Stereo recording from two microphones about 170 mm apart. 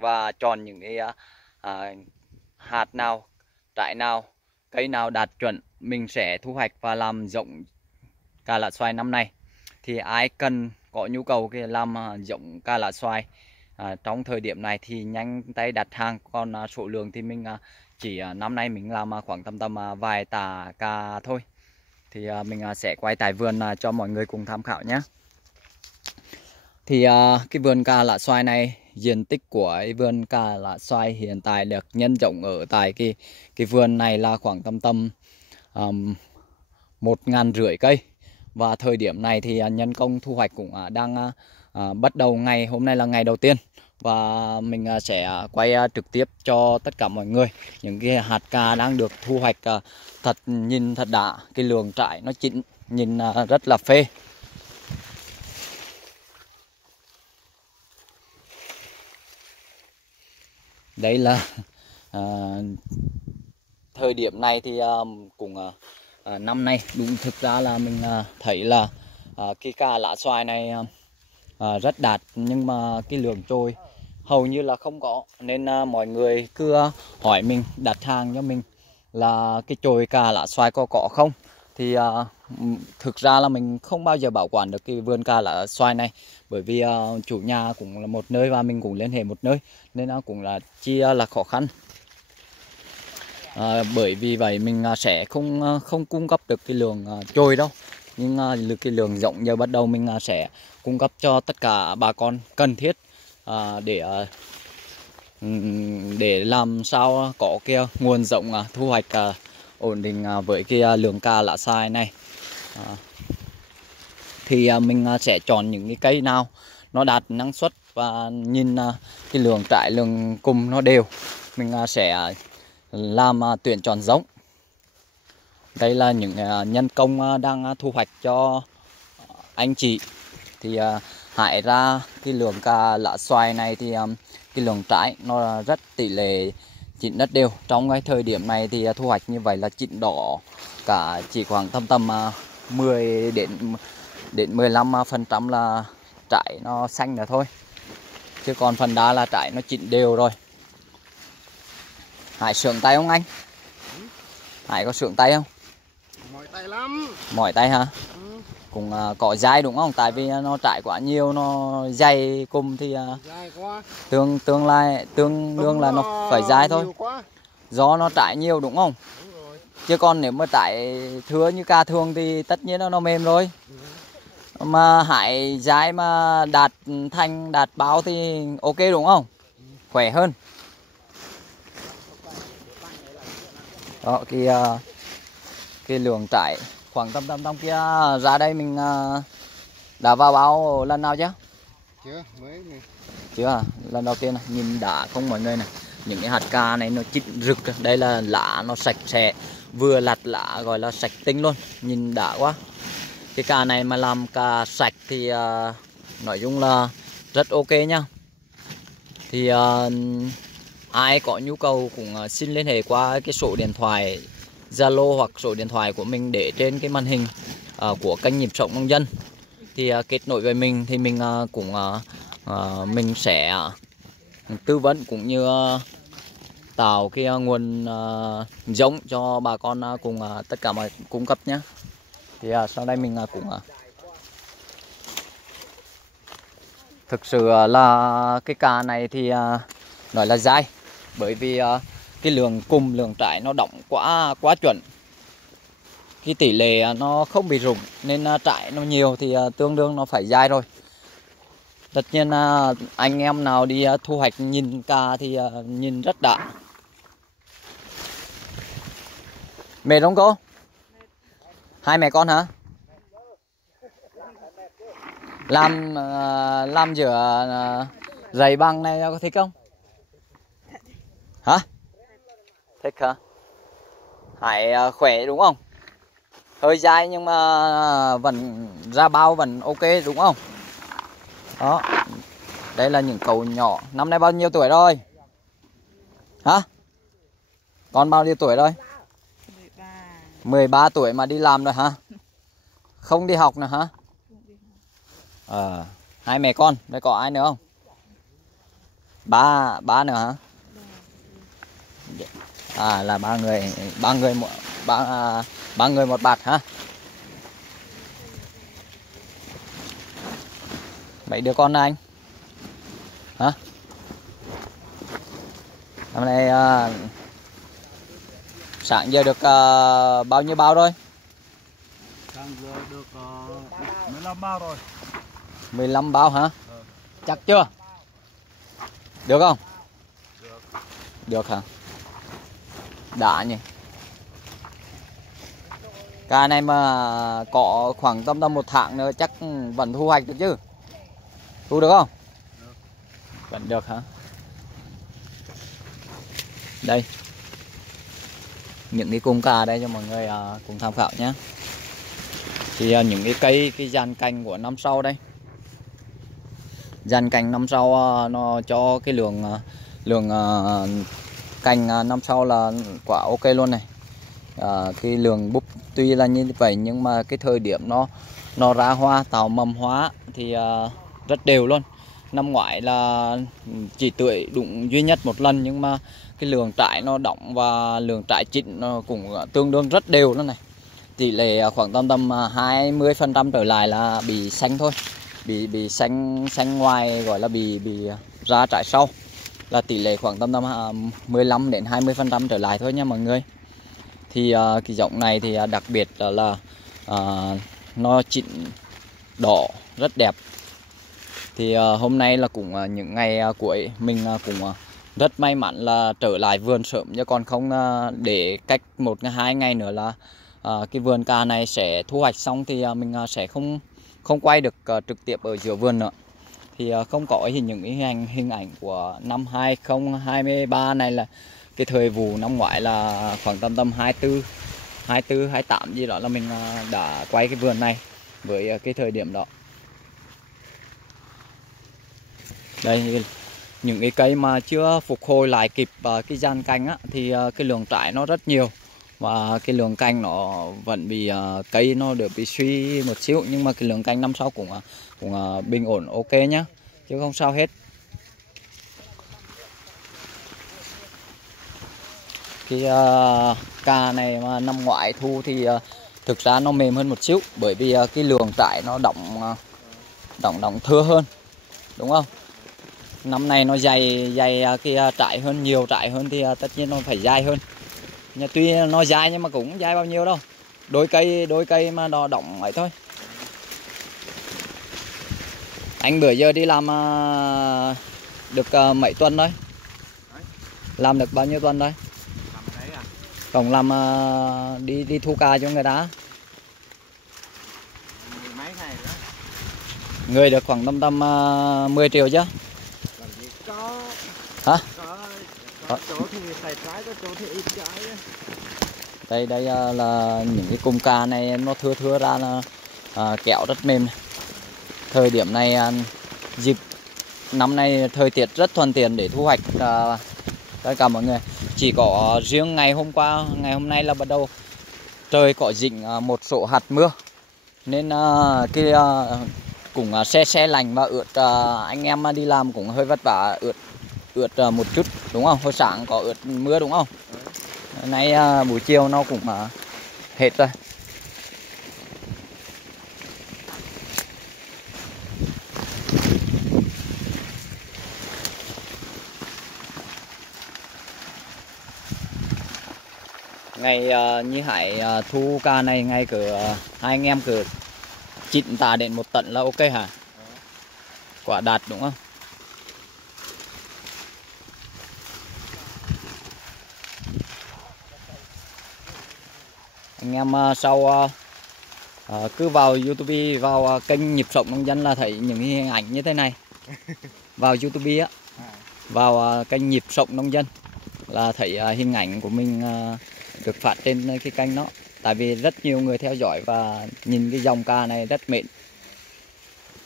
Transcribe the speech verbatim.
và chọn những cái à, hạt nào, trái nào, cây nào đạt chuẩn mình sẽ thu hoạch và làm giống cà lá xoài năm nay. Thì ai cần có nhu cầu cái làm giống cà lá xoài à, trong thời điểm này thì nhanh tay đặt hàng. Còn à, số lượng thì mình à, chỉ à, năm nay mình làm à, khoảng tầm tầm à, vài tả cà thôi. Thì à, mình à, sẽ quay tại vườn à, cho mọi người cùng tham khảo nhé. Thì à, cái vườn cà lá xoài này, diện tích của cái vườn cà lá xoài hiện tại được nhân rộng ở tại cái cái vườn này là khoảng tầm tầm um, một ngàn rưỡi cây. Và thời điểm này thì uh, nhân công thu hoạch cũng uh, đang uh, bắt đầu ngày hôm nay là ngày đầu tiên. Và mình uh, sẽ uh, quay uh, trực tiếp cho tất cả mọi người những cái hạt cà đang được thu hoạch uh, thật nhìn thật đã, cái lượng trái nó chín nhìn uh, rất là phê. Đây là à, thời điểm này thì à, cũng à, năm nay đúng thực ra là mình à, thấy là à, cái cà lá xoài này à, rất đạt, nhưng mà cái lượng trồi hầu như là không có, nên à, mọi người cứ hỏi mình đặt hàng cho mình là cái chồi cà lá xoài có có không. Thì à, thực ra là mình không bao giờ bảo quản được cái vườn cà lá xoài này, bởi vì uh, chủ nhà cũng là một nơi và mình cũng liên hệ một nơi, nên nó cũng là chia là khó khăn. À, bởi vì vậy mình uh, sẽ không uh, không cung cấp được cái lượng uh, chồi đâu, nhưng uh, cái lượng rộng giờ bắt đầu mình uh, sẽ cung cấp cho tất cả bà con cần thiết uh, để uh, để làm sao có cái nguồn rộng uh, thu hoạch uh, ổn định uh, với cái uh, lượng cà lá xoài này. Uh, thì uh, mình uh, sẽ chọn những cái cây nào nó đạt năng suất và nhìn uh, cái lượng trái lượng cùm nó đều, mình uh, sẽ uh, làm uh, tuyển chọn giống. Đây là những uh, nhân công uh, đang uh, thu hoạch cho uh, anh chị. Thì uh, hái ra cái lượng cà lá xoài này thì um, cái lượng trái nó rất tỷ lệ chín rất đều. Trong cái thời điểm này thì uh, thu hoạch như vậy là chín đỏ cả chỉ khoảng tầm tầm uh, mười đến đến mười lăm phần trăm là trái nó xanh nữa thôi, chứ còn phần đa là trái nó chín đều rồi. Hải sướng tay không anh? Ừ. Hải có sướng tay không? Mỏi tay lắm. Mỏi tay hả? Ừ. Cũng uh, có dai đúng không? Tại vì nó trái quá nhiều, nó dày cùng thì uh, dai quá. Tương tương lai tương đương là nó phải dai thôi. Do nó trái nhiều đúng không? Đúng rồi. Chứ còn nếu mà trái thưa như cà thường thì tất nhiên nó, nó mềm rồi. Ừ. Mà hái dai mà đạt thanh đạt báo thì ok đúng không? Ừ. Khỏe hơn. Đó, cái cái lượng trái khoảng tầm tầm tầm kia ra đây mình đã vào báo lần nào chứ? Chưa, mới này. Chưa à? Lần đầu tiên này, nhìn đã không mọi người này. Những cái hạt cà này nó chín rực, đây là lá nó sạch sẽ, vừa lặt lá gọi là sạch tinh luôn, nhìn đã quá. Cái cà này mà làm cà sạch thì uh, nói chung là rất ok nha. Thì uh, ai có nhu cầu cũng uh, xin liên hệ qua cái số điện thoại Zalo hoặc số điện thoại của mình để trên cái màn hình uh, của kênh Nhịp Sống Nông Dân. Thì uh, kết nối với mình thì mình uh, cũng uh, uh, mình sẽ uh, tư vấn cũng như uh, tạo cái uh, nguồn uh, giống cho bà con uh, cùng uh, tất cả mọi cung cấp nhé. Thì uh, sau đây mình uh, cũng uh, thực sự uh, là cái cà này thì uh, nói là dai, bởi vì uh, cái lượng cùm lượng trái nó đọng quá quá chuẩn, cái tỷ lệ uh, nó không bị rụng nên uh, trái nó nhiều thì uh, tương đương nó phải dai rồi. Tất nhiên uh, anh em nào đi uh, thu hoạch nhìn cà thì uh, nhìn rất đã. Mệt không cô? Hai mẹ con hả? Làm uh, làm giữa uh, giày băng này có thích không? Hả? Thích hả? Hải uh, khỏe đúng không? Hơi dai nhưng mà vẫn ra bao vẫn ok đúng không? Đó. Đây là những cậu nhỏ. Năm nay bao nhiêu tuổi rồi? Hả? Con bao nhiêu tuổi rồi? mười ba tuổi mà đi làm rồi hả? Không đi học nữa hả? À, hai mẹ con, đây có ai nữa không? Ba, ba nữa hả? À là ba người, ba người một, ba, ba người một bạt hả? Mấy đứa con anh? Hả? Hôm nay uh, sáng giờ được uh, bao nhiêu bao rồi? Sáng giờ được uh, mười lăm bao rồi. mười lăm bao hả? Ừ. Chắc chưa? Được không? Được. Được hả? Đã nhỉ. Cái này mà có khoảng tầm tầm một tháng nữa chắc vẫn thu hoạch được chứ? Thu được không? Được. Vẫn được hả? Đây. Những cái cung cà đây cho mọi người uh, cùng tham khảo nhé. Thì uh, những cái cây, cái dàn cành của năm sau đây. Dàn cành năm sau uh, nó cho cái lượng uh, lượng uh, cành uh, năm sau là quả ok luôn này. Uh, cái lượng búp tuy là như vậy nhưng mà cái thời điểm nó nó ra hoa tạo mầm hoa thì uh, rất đều luôn. Năm ngoái là chỉ tưới đúng duy nhất một lần nhưng mà cái lượng trái nó đọng và lượng trái chín nó cũng tương đương rất đều luôn này. Tỷ lệ khoảng tầm tầm hai mươi phần trăm trở lại là bị xanh thôi. Bị bị xanh xanh ngoài gọi là bị bị ra trái sau. Là tỷ lệ khoảng tầm tầm mười lăm đến hai mươi phần trăm trở lại thôi nha mọi người. Thì uh, cái giống này thì đặc biệt là uh, nó chín đỏ rất đẹp. Thì uh, hôm nay là cũng uh, những ngày uh, cuối mình uh, cũng uh, rất may mắn là trở lại vườn sớm, chứ còn không uh, để cách một hai ngày nữa là uh, cái vườn cà này sẽ thu hoạch xong thì uh, mình uh, sẽ không không quay được uh, trực tiếp ở giữa vườn nữa. Thì uh, không có hình những hình ảnh hình ảnh của năm hai không hai ba này là cái thời vụ năm ngoái là khoảng tầm tầm hai tư hai tư hai tám gì đó là mình uh, đã quay cái vườn này với uh, cái thời điểm đó. Đây những cái cây mà chưa phục hồi lại kịp uh, cái dàn cành á thì uh, cái lượng trái nó rất nhiều và cái lượng cành nó vẫn bị uh, cây nó được bị suy một xíu, nhưng mà cái lượng cành năm sau cũng uh, cũng uh, bình ổn ok nhá, chứ không sao hết. Cái uh, cà này mà năm ngoái thu thì uh, thực ra nó mềm hơn một xíu, bởi vì uh, cái lượng trái nó đọng uh, đọng đọng thưa hơn, đúng không? Năm nay nó dày dày cái trái hơn, nhiều trái hơn thì tất nhiên nó phải dai hơn. Nhưng tuy nó dai nhưng mà cũng dai bao nhiêu đâu, đôi cây đôi cây mà nó đọng vậy thôi. Anh bữa giờ đi làm được mấy tuần thôi? Làm được bao nhiêu tuần thôi? Còn làm đi đi thu cà cho người ta. Mấy ngày đó. Người được khoảng tầm tầm mười triệu chứ? Có. Hả? Có, có chỗ thì xài trái, có chỗ thì ít trái. Đây đây là những cái cung cà này nó thưa thưa ra là à, kẹo rất mềm. Thời điểm này dịp năm nay thời tiết rất thuận tiện để thu hoạch à, tất cả mọi người. Chỉ có riêng ngày hôm qua, ngày hôm nay là bắt đầu trời có dịnh à, một số hạt mưa nên à, cái à, cũng uh, xe xe lạnh và ướt, uh, anh em đi làm cũng hơi vất vả, ướt ướt uh, một chút đúng không? Hồi sáng có ướt mưa đúng không? Ừ. Nay uh, buổi chiều nó cũng uh, hết rồi. Ngày uh, như Hải uh, thu ca này ngay cửa uh, hai anh em cửa chín tà đến một tận là ok hả? Quả đạt đúng không? Anh em uh, sau uh, uh, cứ vào YouTube, vào uh, kênh Nhịp Sống Nông Dân là thấy những hình ảnh như thế này. Vào YouTube á, vào uh, kênh Nhịp Sống Nông Dân là thấy uh, hình ảnh của mình uh, được phát trên cái kênh đó. Tại vì rất nhiều người theo dõi và nhìn cái dòng cà này rất mịn.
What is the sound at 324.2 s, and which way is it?
Speech, centre (ahead or behind).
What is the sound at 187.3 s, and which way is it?
Speech, 10° left (ahead or behind).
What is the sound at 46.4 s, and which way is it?
Speech, 45° left (ahead or behind).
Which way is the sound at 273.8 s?
45° left (ahead or behind).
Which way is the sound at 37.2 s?
70° left (ahead or behind).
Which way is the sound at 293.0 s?
20° left (ahead or behind).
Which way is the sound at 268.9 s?
40° left (ahead or behind).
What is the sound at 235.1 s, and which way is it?
Pigeon, 35° left (ahead or behind).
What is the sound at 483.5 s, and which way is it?
Speech, 45° left (ahead or behind).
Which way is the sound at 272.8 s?
Centre (ahead or behind).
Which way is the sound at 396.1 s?
40° left (ahead or behind).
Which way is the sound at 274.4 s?
20° left (ahead or behind).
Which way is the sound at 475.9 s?
50° left (ahead or behind).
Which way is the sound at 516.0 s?
25° left (ahead or behind).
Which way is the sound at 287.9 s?
20° left (ahead or behind).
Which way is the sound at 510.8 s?
20° left (ahead or behind).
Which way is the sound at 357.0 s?
25° left (ahead or behind).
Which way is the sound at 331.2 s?
30° left (ahead or behind).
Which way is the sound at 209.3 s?
25° left (ahead or behind).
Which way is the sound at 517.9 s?
30° left (ahead or behind).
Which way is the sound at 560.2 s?
35° left (ahead or behind).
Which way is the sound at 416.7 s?
35° left (ahead or behind).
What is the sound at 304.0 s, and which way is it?
Speech, 25° left (ahead or behind).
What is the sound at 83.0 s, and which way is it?
Speech, 25° left (ahead or behind).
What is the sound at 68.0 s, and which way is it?
Speech, 50° left (ahead or behind).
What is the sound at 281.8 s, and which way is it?
Roaring cats, 5° right (ahead or behind).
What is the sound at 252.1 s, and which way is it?
Speech, 25° left (ahead or behind).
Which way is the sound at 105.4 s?
45° left (ahead or behind).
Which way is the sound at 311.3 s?
25° left (ahead or behind).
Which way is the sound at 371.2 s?
35° left (ahead or behind).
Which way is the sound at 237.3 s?
10° left (ahead or behind).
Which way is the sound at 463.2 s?
30° left (ahead or behind).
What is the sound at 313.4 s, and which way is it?
Speech, 30° left (ahead or behind).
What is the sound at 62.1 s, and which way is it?
Speech, 45° left (ahead or behind).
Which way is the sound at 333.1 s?
20° left (ahead or behind).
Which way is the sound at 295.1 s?
30° left (ahead or behind).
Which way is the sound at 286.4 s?
20° left (ahead or behind).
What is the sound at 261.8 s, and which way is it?
Speech, 20° left (ahead or behind).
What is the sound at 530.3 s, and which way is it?
Speech, 25° left (ahead or behind).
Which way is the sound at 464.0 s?
35° left (ahead or behind).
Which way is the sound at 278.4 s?
20° left (ahead or behind).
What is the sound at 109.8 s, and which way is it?
Speech, 20° left (ahead or behind).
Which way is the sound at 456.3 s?
35° left (ahead or behind).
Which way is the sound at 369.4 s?
30° left (ahead or behind).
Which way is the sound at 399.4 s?
30° left (ahead or behind).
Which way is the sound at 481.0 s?
50° left (ahead or behind).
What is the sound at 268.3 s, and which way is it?
Speech, 15° left (ahead or behind).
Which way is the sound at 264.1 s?
55° left (ahead or behind).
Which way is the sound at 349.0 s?
10° left (ahead or behind).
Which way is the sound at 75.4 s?
40° left (ahead or behind).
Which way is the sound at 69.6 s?
40° left (ahead or behind).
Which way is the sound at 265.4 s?
25° left (ahead or behind).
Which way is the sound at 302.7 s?
25° left (ahead or behind).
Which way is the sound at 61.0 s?
55° left (ahead or behind).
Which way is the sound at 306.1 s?
15° left (ahead or behind).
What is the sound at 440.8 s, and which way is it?
Speech, 45° left (ahead or behind).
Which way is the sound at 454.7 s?
20° left (ahead or behind).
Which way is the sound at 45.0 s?
40° left (ahead or behind).